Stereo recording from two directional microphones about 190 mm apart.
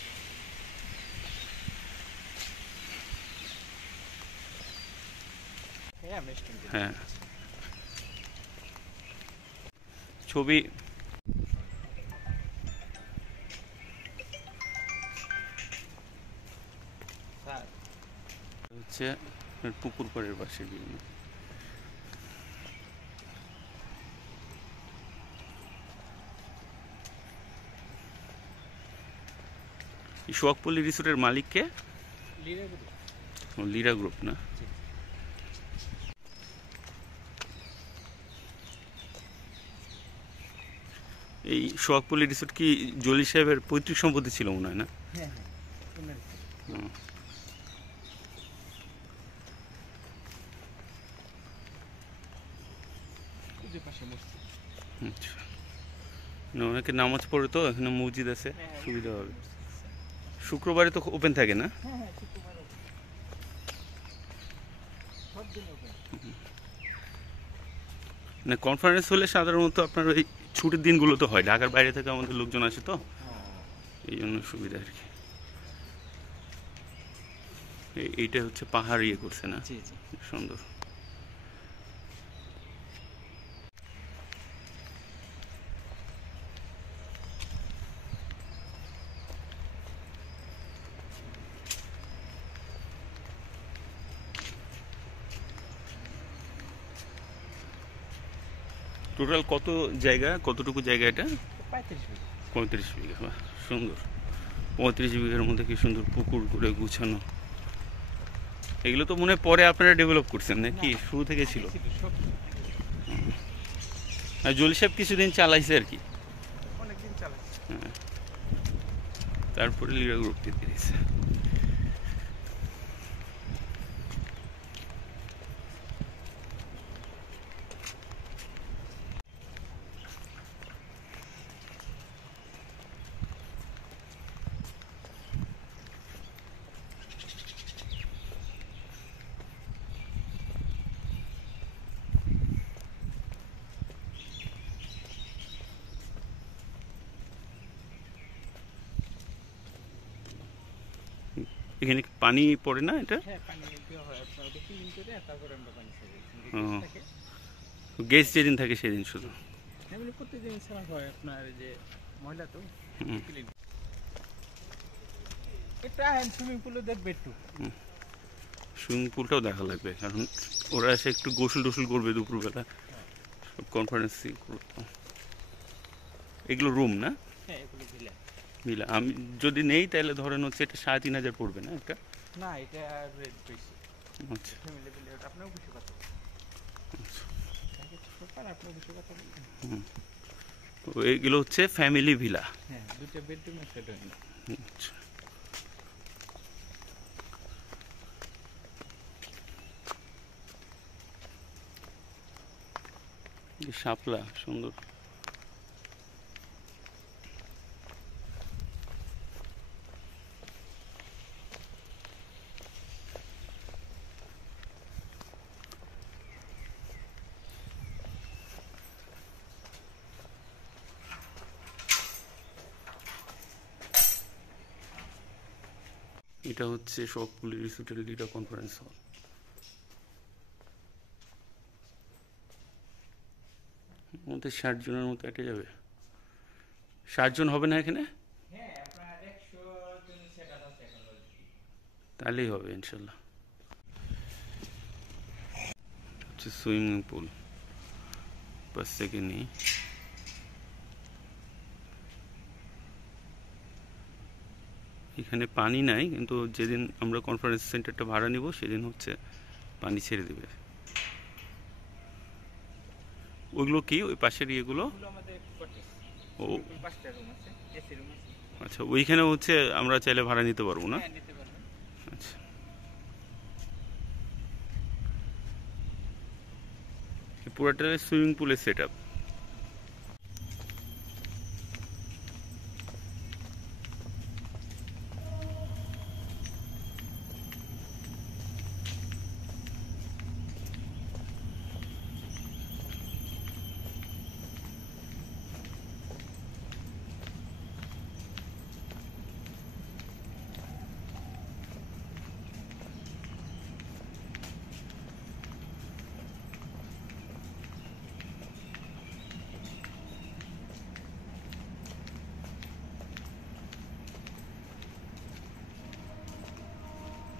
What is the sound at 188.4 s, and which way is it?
Speech, 45° right (ahead or behind).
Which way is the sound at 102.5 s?
5° right (ahead or behind).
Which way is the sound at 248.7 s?
5° right (ahead or behind).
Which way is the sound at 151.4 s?
5° right (ahead or behind).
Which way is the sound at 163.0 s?
Centre (ahead or behind).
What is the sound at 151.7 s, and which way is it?
Speech, 5° right (ahead or behind).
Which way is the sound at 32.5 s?
30° left (ahead or behind).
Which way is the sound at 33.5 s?
Centre (ahead or behind).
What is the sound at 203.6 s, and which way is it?
Speech, centre (ahead or behind).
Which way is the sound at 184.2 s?
Centre (ahead or behind).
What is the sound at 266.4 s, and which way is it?
Speech, centre (ahead or behind).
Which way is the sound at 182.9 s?
15° right (ahead or behind).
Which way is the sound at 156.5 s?
Centre (ahead or behind).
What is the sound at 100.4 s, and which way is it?
Speech, centre (ahead or behind).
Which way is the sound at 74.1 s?
Centre (ahead or behind).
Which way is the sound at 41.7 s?
Centre (ahead or behind).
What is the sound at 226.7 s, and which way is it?
Speech, 5° right (ahead or behind).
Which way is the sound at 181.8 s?
5° right (ahead or behind).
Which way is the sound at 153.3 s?
25° left (ahead or behind).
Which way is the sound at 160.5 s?
30° left (ahead or behind).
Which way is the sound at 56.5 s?
5° right (ahead or behind).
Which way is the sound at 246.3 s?
Centre (ahead or behind).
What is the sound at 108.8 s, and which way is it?
Speech, 5° right (ahead or behind).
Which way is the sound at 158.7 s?
Centre (ahead or behind).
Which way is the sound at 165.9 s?
60° right (ahead or behind).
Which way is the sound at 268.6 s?
5° left (ahead or behind).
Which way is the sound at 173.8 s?
5° left (ahead or behind).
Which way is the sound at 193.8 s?
60° right (ahead or behind).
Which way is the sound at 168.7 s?
10° left (ahead or behind).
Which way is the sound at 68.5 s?
5° right (ahead or behind).